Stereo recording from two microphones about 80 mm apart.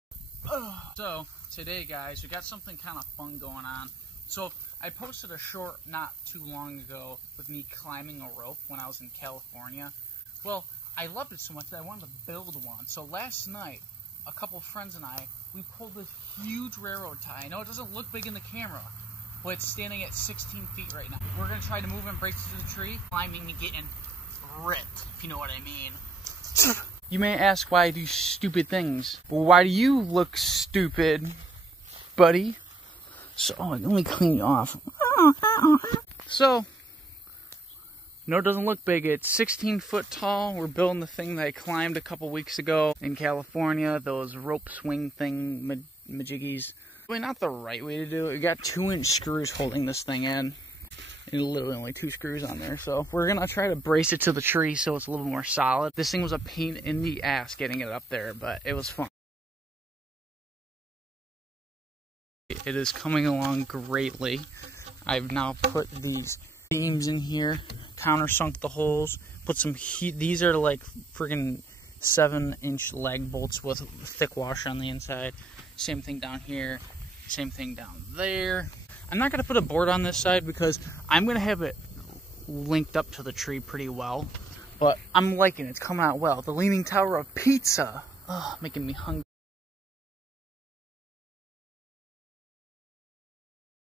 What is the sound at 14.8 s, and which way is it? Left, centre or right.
Speech, left.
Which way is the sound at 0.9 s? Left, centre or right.
Centre.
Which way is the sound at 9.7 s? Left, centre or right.
Left.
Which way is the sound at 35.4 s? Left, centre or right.
Left.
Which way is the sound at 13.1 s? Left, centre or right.
Left.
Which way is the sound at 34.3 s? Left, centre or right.
Left.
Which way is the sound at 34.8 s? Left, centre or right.
Left.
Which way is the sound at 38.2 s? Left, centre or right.
Right.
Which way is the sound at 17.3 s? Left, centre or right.
Left.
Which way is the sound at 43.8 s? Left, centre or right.
Centre.